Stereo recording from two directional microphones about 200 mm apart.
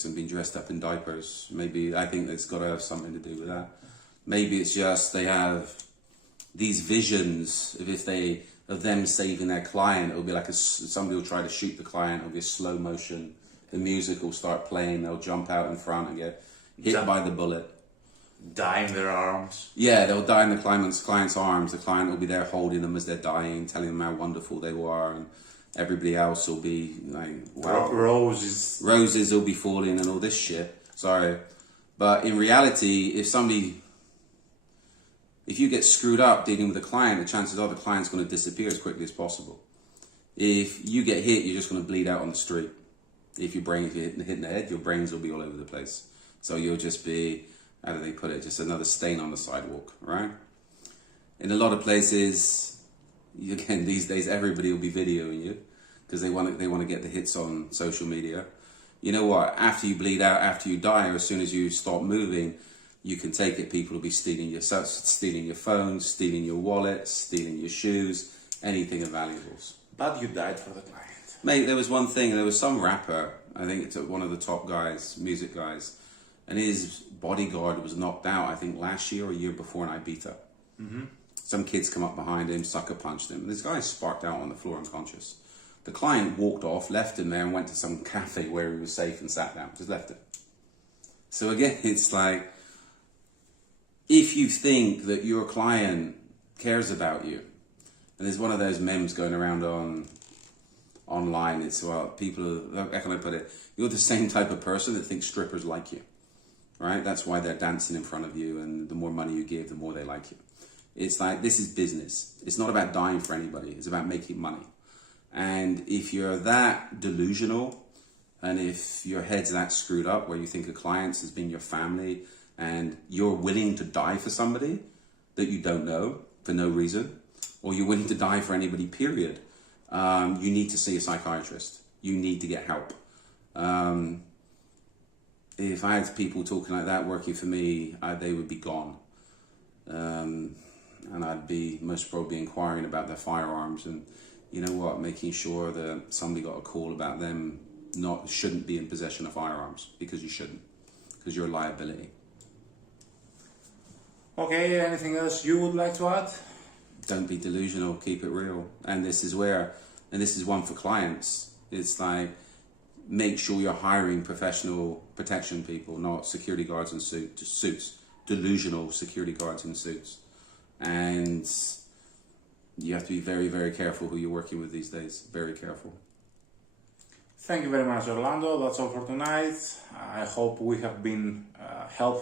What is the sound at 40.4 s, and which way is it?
Speech, 25° left (ahead or behind).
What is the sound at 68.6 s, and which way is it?
Speech, 20° left (ahead or behind).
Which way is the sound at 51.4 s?
25° left (ahead or behind).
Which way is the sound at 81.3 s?
20° left (ahead or behind).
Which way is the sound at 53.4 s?
20° left (ahead or behind).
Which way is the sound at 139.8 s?
25° left (ahead or behind).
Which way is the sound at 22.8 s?
20° left (ahead or behind).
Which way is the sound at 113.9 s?
20° left (ahead or behind).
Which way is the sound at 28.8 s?
25° left (ahead or behind).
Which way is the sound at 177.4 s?
10° right (ahead or behind).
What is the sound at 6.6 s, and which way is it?
Speech, 25° left (ahead or behind).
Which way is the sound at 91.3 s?
20° left (ahead or behind).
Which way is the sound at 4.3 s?
20° left (ahead or behind).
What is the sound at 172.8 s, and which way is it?
Speech, 20° left (ahead or behind).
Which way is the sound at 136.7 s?
20° left (ahead or behind).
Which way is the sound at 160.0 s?
20° left (ahead or behind).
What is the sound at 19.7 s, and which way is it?
Speech, 20° left (ahead or behind).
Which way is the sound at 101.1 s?
20° left (ahead or behind).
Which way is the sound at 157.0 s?
20° left (ahead or behind).